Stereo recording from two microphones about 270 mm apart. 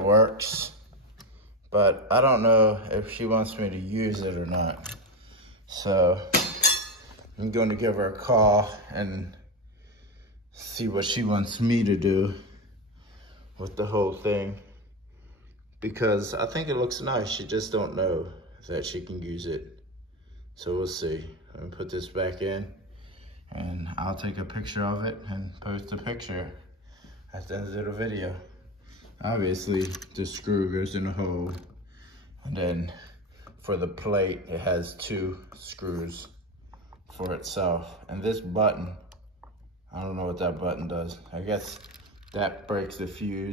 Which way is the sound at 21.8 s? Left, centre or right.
Centre.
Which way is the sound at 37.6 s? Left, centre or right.
Right.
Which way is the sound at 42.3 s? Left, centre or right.
Centre.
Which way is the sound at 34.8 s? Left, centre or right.
Centre.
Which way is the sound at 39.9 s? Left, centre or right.
Centre.